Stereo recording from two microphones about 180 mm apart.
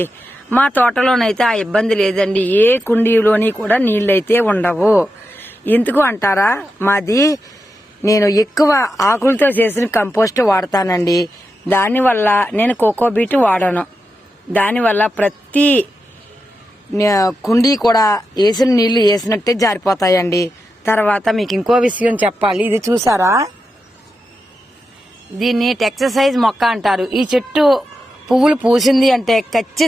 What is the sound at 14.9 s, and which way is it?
Speech, 10° left (ahead or behind).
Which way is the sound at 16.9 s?
20° left (ahead or behind).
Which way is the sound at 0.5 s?
10° left (ahead or behind).